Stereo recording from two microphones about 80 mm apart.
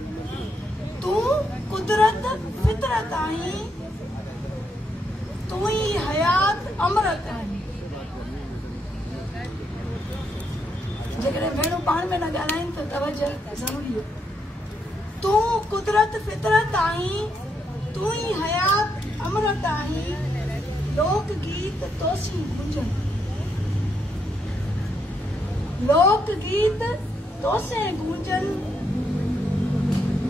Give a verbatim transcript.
तू कुदरत फितरत आई, तू ही हयात अमरत आई। जेकॾहिं भेणूं पाण में न ॻाल्हाइनि त तवजो ज़रूरी है। तू कुदरत फितरत आई, तू ही हयात अमरत आई, लोक गीत तोसी गुंजन, लोक गीत तोसे गूंजन,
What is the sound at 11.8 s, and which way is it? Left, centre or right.
A woman's voice, centre.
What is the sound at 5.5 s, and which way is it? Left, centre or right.
A woman's voice, centre.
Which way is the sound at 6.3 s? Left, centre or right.
Left.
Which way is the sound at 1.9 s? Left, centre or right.
Centre.